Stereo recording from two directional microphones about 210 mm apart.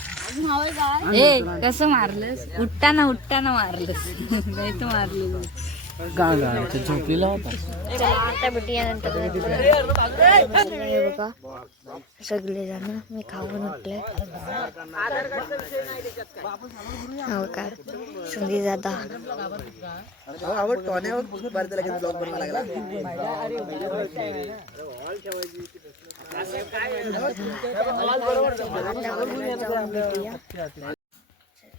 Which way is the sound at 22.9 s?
25° right (ahead or behind).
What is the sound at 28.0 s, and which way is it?
Speech, 30° right (ahead or behind).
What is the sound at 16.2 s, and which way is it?
Speech, 50° left (ahead or behind).